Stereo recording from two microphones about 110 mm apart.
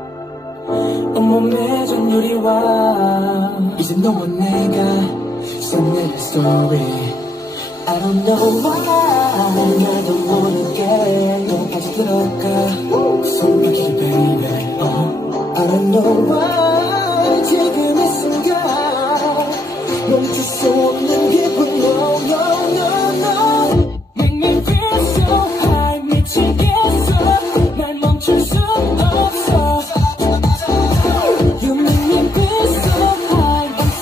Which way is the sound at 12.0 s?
30° left (ahead or behind).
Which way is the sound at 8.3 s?
30° left (ahead or behind).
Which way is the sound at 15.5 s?
30° left (ahead or behind).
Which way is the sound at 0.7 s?
30° left (ahead or behind).